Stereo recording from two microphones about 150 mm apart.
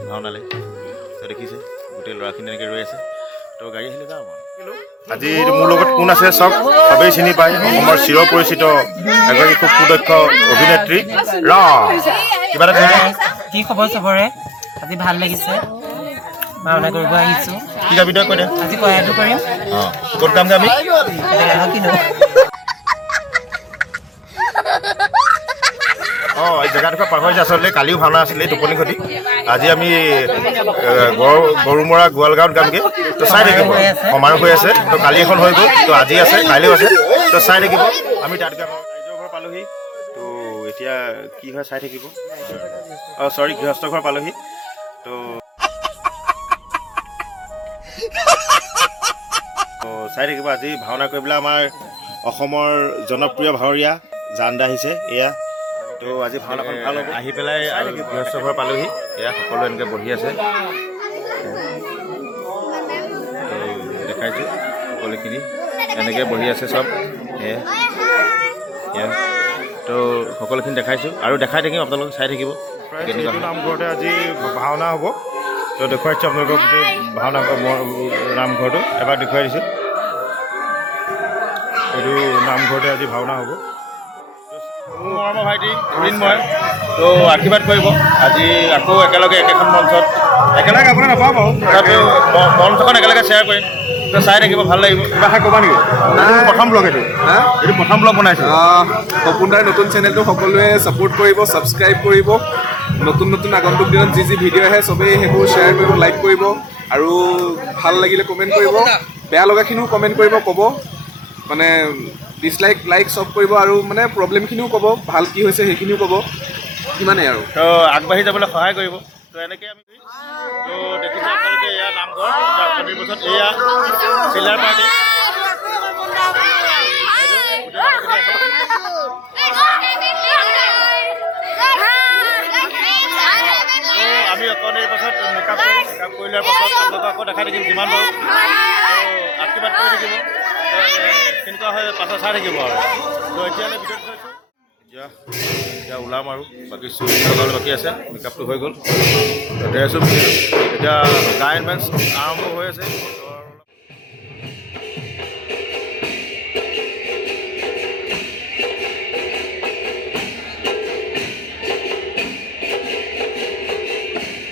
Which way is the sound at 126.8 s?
40° right (ahead or behind).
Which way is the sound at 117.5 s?
Centre (ahead or behind).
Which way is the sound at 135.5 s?
10° right (ahead or behind).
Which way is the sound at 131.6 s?
10° right (ahead or behind).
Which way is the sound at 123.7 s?
10° right (ahead or behind).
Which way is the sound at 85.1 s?
5° right (ahead or behind).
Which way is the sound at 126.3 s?
20° right (ahead or behind).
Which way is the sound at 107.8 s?
25° right (ahead or behind).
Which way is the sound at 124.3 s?
5° left (ahead or behind).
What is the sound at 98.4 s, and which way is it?
Speech, 25° right (ahead or behind).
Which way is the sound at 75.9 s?
15° left (ahead or behind).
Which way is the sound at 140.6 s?
45° right (ahead or behind).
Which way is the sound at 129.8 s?
55° right (ahead or behind).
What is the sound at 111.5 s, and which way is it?
Speech, 25° right (ahead or behind).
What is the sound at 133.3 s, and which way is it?
Children playing, 30° right (ahead or behind).